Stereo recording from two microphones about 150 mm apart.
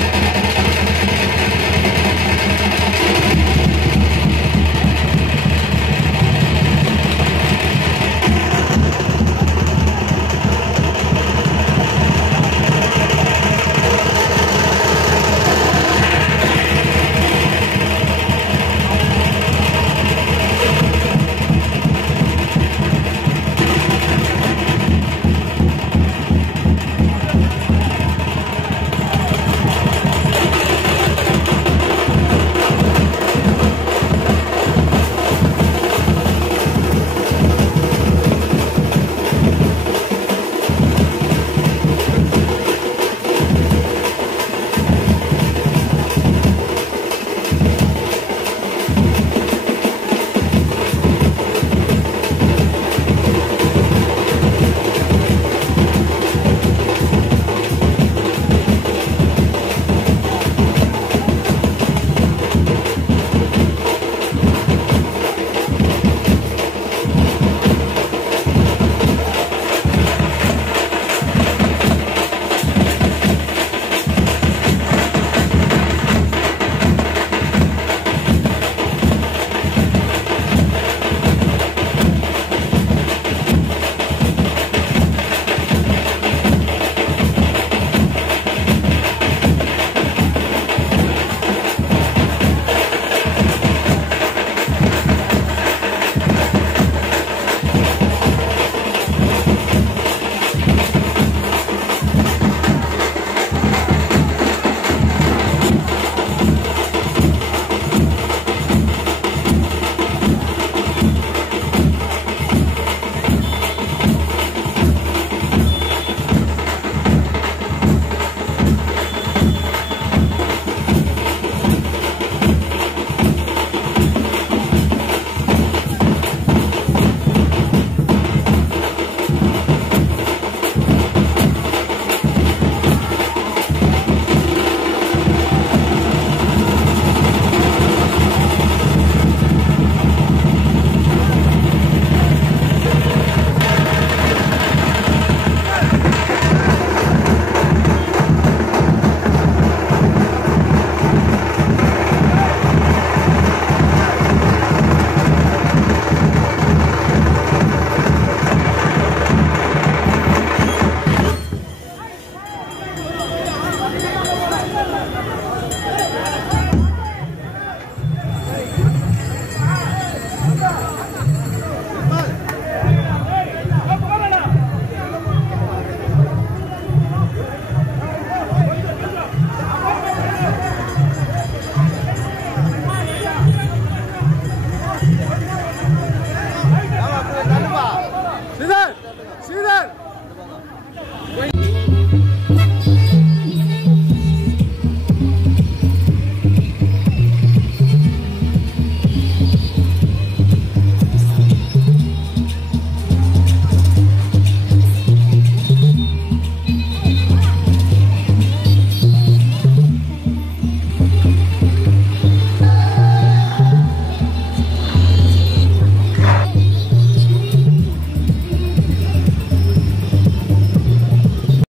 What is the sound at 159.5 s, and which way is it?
Vehicle, 20° right (ahead or behind).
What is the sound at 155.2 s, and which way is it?
Music, 15° right (ahead or behind).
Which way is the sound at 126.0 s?
40° right (ahead or behind).